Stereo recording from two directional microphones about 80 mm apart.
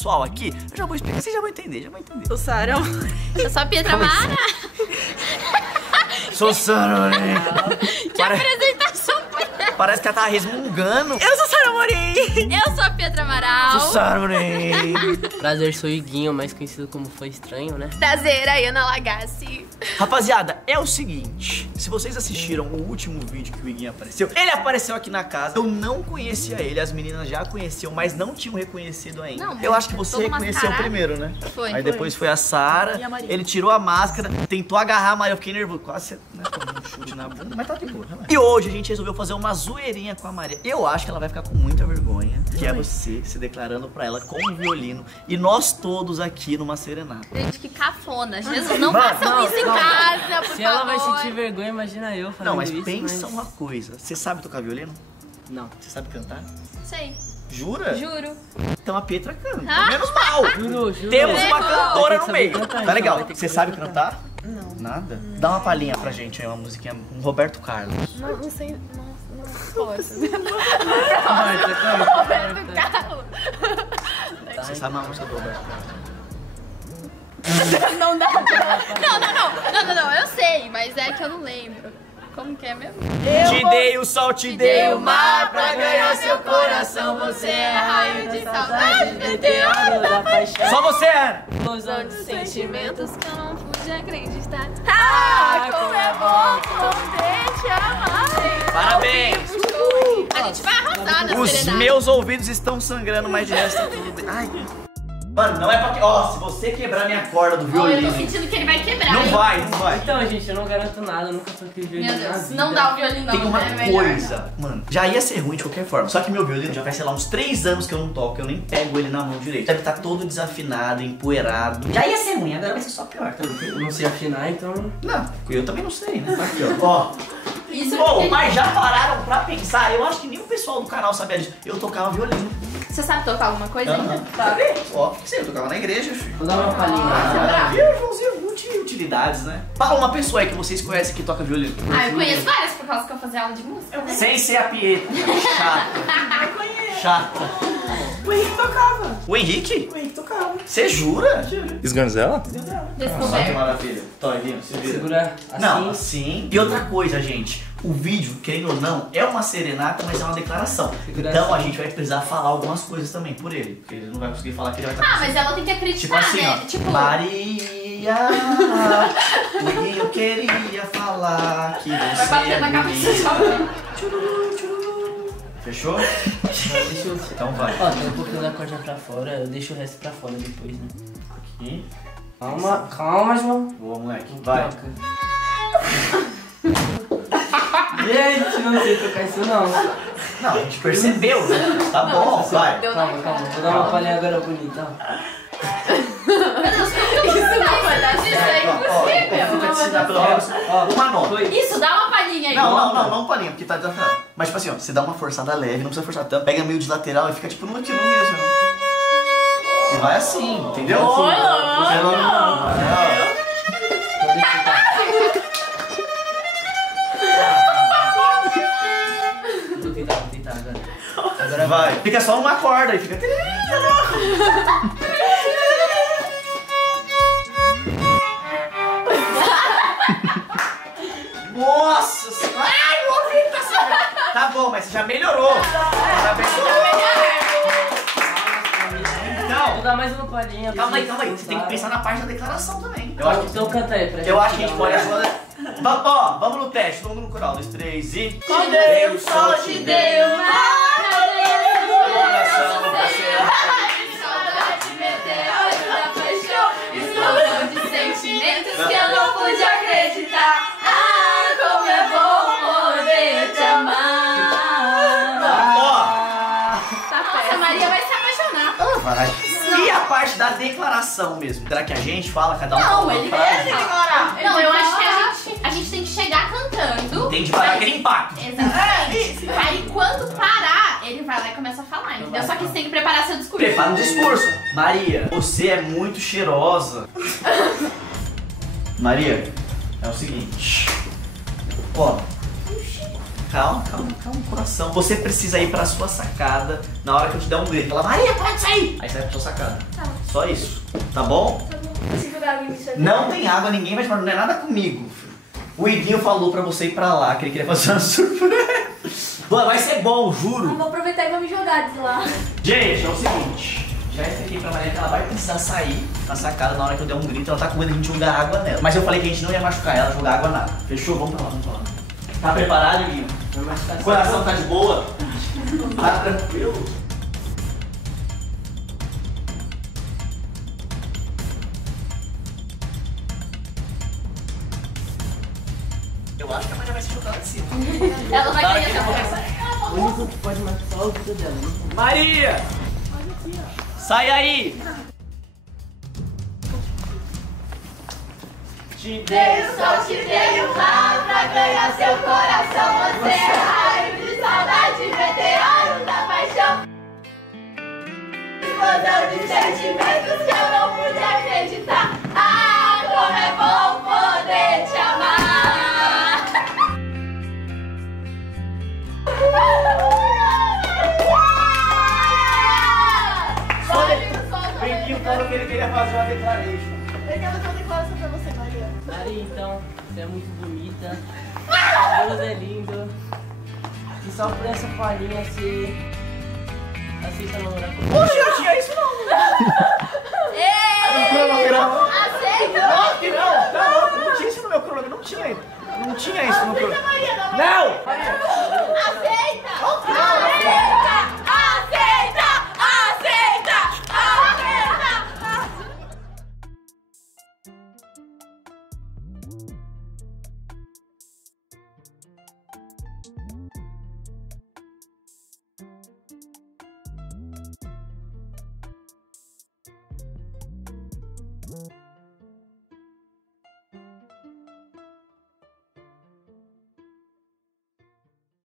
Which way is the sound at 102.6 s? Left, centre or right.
Centre.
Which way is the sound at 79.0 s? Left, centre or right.
Centre.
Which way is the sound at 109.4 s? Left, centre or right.
Centre.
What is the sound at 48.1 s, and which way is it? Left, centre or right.
Speech, centre.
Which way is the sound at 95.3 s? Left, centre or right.
Centre.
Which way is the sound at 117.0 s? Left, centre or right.
Centre.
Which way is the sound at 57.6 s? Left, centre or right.
Centre.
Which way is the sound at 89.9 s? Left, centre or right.
Centre.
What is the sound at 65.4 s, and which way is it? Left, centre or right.
Speech, centre.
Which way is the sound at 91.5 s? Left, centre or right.
Centre.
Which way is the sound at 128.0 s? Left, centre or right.
Centre.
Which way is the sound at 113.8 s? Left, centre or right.
Centre.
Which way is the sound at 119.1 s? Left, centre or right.
Centre.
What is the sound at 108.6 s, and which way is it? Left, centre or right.
A woman's voice, right.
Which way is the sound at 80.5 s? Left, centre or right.
Centre.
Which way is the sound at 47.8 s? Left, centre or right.
Centre.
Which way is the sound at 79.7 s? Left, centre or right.
Centre.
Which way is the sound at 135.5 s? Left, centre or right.
Centre.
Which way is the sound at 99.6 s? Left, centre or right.
Centre.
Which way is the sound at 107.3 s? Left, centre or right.
Centre.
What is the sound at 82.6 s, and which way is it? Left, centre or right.
Music, centre.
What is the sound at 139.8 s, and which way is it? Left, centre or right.
Speech, centre.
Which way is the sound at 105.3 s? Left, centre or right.
Centre.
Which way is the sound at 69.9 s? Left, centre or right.
Right.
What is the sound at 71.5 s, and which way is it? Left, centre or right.
Music, right.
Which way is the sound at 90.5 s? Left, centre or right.
Centre.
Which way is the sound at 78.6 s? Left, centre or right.
Right.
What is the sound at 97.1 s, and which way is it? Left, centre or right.
Music, centre.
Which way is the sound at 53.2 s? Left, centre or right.
Centre.